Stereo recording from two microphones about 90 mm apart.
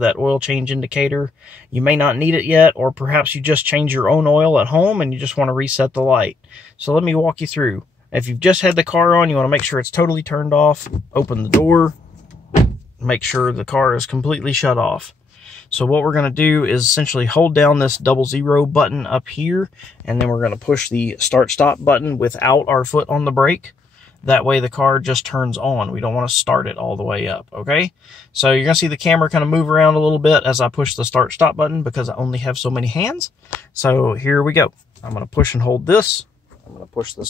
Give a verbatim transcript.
that oil change indicator. You may not need it yet, or perhaps you just change your own oil at home and you just want to reset the light. So let me walk you through. If you've just had the car on, you want to make sure it's totally turned off. Open the door. Make sure the car is completely shut off. So what we're going to do is essentially hold down this double zero button up here, and then we're going to push the start stop button without our foot on the brake. That way the car just turns on. We don't want to start it all the way up, okay? So you're going to see the camera kind of move around a little bit as I push the start stop button because I only have so many hands. So here we go. I'm going to push and hold this. I'm going to push this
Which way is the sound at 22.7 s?
15° left (ahead or behind).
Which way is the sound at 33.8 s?
20° left (ahead or behind).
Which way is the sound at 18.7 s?
5° left (ahead or behind).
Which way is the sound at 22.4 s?
35° left (ahead or behind).